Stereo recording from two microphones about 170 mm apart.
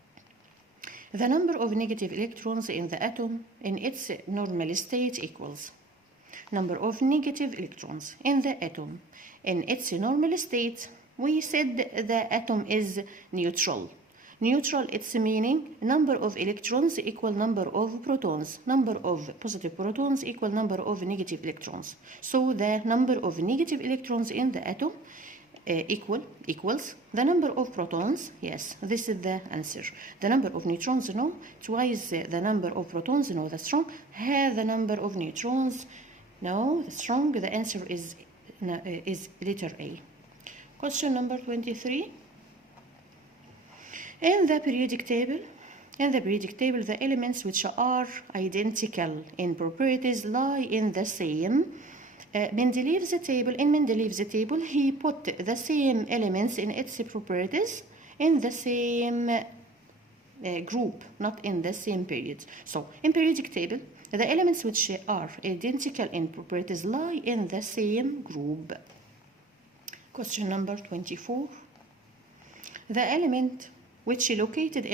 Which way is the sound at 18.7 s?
50° right (ahead or behind).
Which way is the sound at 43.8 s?
50° right (ahead or behind).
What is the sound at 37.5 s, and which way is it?
A woman's voice, 50° right (ahead or behind).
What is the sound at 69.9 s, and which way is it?
Speech, 45° right (ahead or behind).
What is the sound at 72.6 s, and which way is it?
A woman's voice, 50° right (ahead or behind).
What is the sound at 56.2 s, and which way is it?
A woman's voice, 50° right (ahead or behind).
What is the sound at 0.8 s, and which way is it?
Speech, 55° right (ahead or behind).